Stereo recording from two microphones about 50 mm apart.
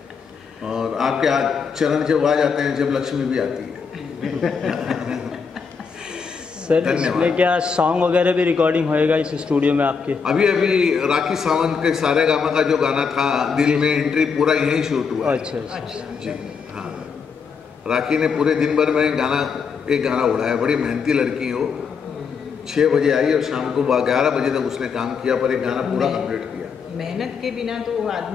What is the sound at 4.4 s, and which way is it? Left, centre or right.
Speech, centre.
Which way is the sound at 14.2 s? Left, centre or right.
Centre.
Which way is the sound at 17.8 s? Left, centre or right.
Centre.